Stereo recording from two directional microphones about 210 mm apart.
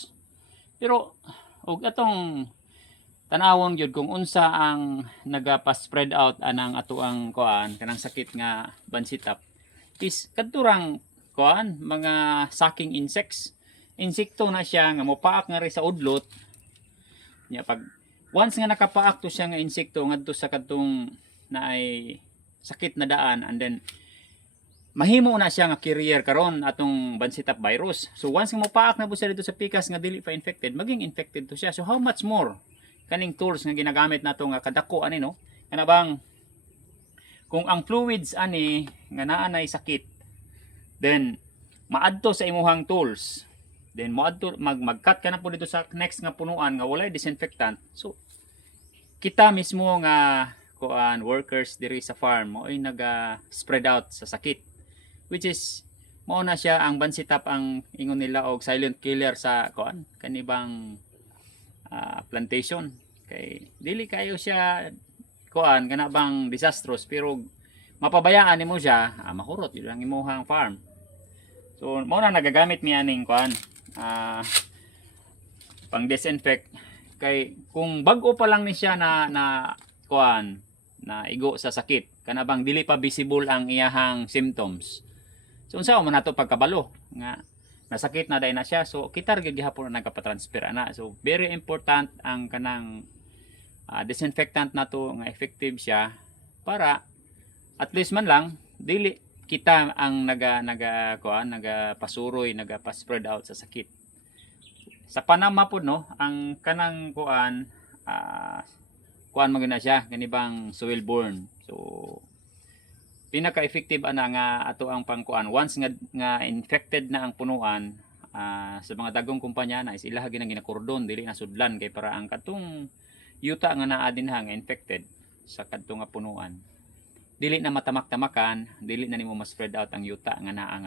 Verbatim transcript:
Pero og atong tanawon gyud kung unsa ang nagapa-spread out anang atoang kuan kanang sakit nga bansitap is kadturang kuan mga sucking insects. Insekto na siya nga mopaak nga ri sa udlot. Nya pag once nga nakapaak to siya nga insekto ngadto sa kadtong naay sakit na daan, and then mahimo na siya nga carrier karon atong bansitap virus. So once nga mopaak na po siya dito sa pikas nga dili pa infected, maging infected to siya. So how much more kaning tools nga ginagamit nato nga kadako ani no? Kana bang kung ang fluids ani nga naa nay sakit, then maadto sa imuhang tools, then maadto mag mag-cut ka na po dito sa next nga punuan nga walay disinfectant. So kita mismo nga kuan workers diri sa farm mo ay naga-spread out sa sakit, which is mao na siya ang bansitap ang ingon nila og silent killer sa kuan kanibang uh, plantation. Kay dili kayo siya kuan kana bang disastrous, pero mapabayaan nimo siya, ah, mahurot yun ang imuhang farm. So mao na nagagamit mi aning kuan uh, pang disinfect. Kay kung bag-o pa lang ni siya na na kuan na igo sa sakit, kana bang dili pa visible ang iyahang symptoms. So unsa man nato pagkabalo nga nasakit na day na siya, so kita gyud gihapon na nagapa-transfer ana. So very important ang kanang uh, disinfectant nato nga effective siya para at least man lang dili kita ang naga naga kuan naga pasuroy, naga pa-spread out sa sakit. Sa Panama po no, ang kanang kuan uh, kuan magina siya kanibang soil borne. So pinaka-effective ana nga ato ang pangkuan once nga nga infected na ang punuan uh, sa mga dagong kumpanya na is ilaha ginang ginakordon dili na sudlan kay para ang katong yuta nga naa dinha nga infected sa kadto nga punuan dili na matamak-tamakan, dili na nimo ma-spread out ang yuta nga naa.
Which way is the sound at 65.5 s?
20° left (ahead or behind).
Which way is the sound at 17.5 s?
20° left (ahead or behind).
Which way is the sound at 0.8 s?
20° left (ahead or behind).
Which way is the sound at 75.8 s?
15° left (ahead or behind).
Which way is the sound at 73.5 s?
10° right (ahead or behind).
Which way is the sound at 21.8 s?
20° left (ahead or behind).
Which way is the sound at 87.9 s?
15° left (ahead or behind).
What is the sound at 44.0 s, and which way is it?
Speech, 20° left (ahead or behind).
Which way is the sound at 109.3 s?
15° left (ahead or behind).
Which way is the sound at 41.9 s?
15° left (ahead or behind).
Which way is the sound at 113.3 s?
20° left (ahead or behind).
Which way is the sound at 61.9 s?
20° left (ahead or behind).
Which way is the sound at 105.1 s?
15° left (ahead or behind).